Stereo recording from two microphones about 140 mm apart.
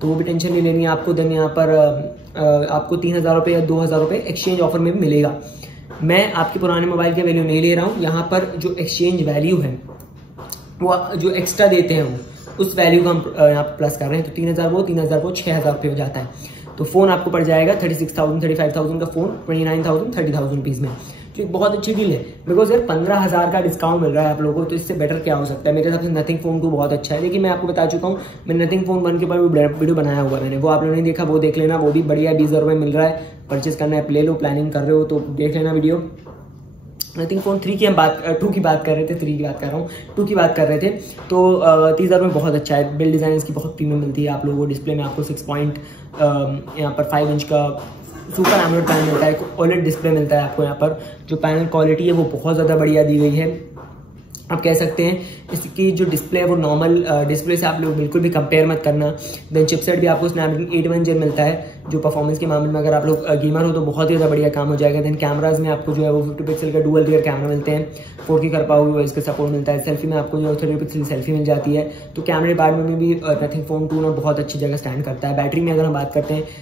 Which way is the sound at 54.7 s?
15° left (ahead or behind).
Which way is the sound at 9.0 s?
15° left (ahead or behind).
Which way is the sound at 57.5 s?
15° left (ahead or behind).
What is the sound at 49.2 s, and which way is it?
Speech, 15° left (ahead or behind).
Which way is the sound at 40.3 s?
15° left (ahead or behind).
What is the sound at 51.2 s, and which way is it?
Speech, 5° left (ahead or behind).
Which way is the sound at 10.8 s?
20° left (ahead or behind).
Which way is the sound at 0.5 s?
20° left (ahead or behind).